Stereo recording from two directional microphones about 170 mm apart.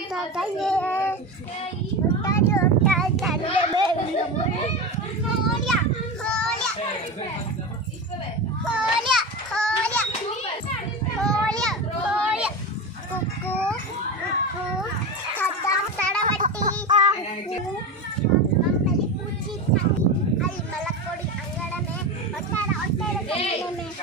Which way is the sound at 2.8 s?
5° left (ahead or behind).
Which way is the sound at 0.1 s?
Centre (ahead or behind).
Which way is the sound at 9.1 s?
5° left (ahead or behind).